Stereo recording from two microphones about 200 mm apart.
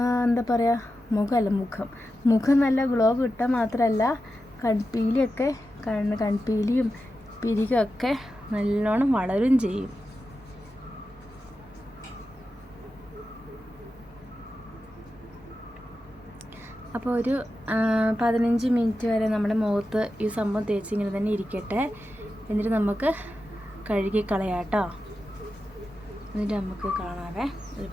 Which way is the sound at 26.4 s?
5° right (ahead or behind).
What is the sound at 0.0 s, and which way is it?
A woman's voice, 15° left (ahead or behind).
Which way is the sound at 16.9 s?
10° right (ahead or behind).